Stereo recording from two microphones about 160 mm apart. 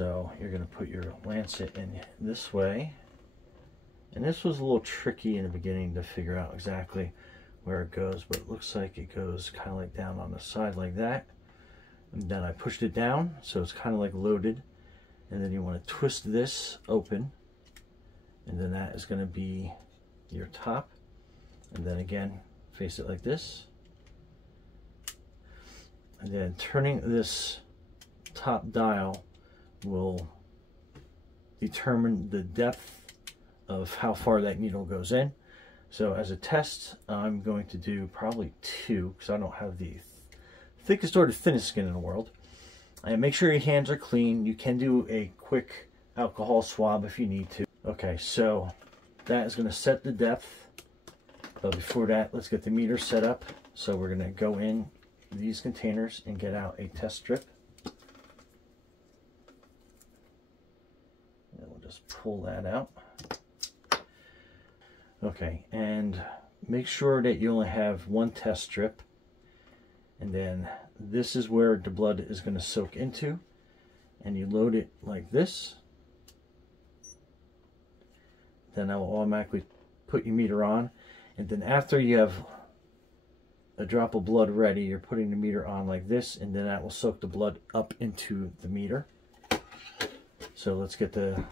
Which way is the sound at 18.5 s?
30° right (ahead or behind).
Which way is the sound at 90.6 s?
25° right (ahead or behind).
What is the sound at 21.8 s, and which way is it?
Speech, 30° right (ahead or behind).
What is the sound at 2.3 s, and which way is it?
Speech, 15° right (ahead or behind).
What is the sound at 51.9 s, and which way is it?
Speech, 30° right (ahead or behind).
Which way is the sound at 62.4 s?
20° right (ahead or behind).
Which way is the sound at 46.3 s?
20° right (ahead or behind).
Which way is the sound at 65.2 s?
25° right (ahead or behind).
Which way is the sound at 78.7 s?
30° right (ahead or behind).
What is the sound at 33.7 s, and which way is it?
Speech, 25° right (ahead or behind).